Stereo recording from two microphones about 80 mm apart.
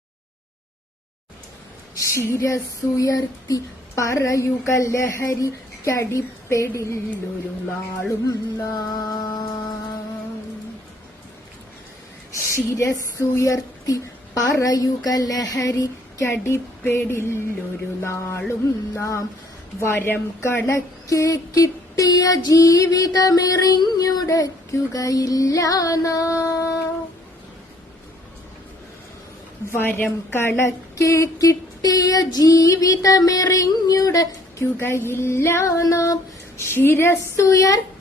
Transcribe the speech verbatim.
ശിരസുയർത്തി പറയുക ലഹരി കടിപ്പെടില്ലൊരു നാളും നാം. ശിരസുയർത്തി പറയുക ലഹരി കടിപ്പെടില്ലൊരു നാളും നാം. വരം കണക്കെ കിട്ടിയ ജീവിതമെറിഞ്ഞുടയ്ക്കുകയില്ല നാം. വരം കണക്കെ കിട്ടിയ ജീവിതമെറിഞ്ഞുടയ്ക്കുകയില്ല നാം. ശിരസുയർത്തി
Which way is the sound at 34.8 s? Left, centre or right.
Left.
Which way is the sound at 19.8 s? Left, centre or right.
Left.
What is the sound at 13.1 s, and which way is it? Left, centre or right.
Speech, left.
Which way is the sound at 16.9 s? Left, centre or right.
Left.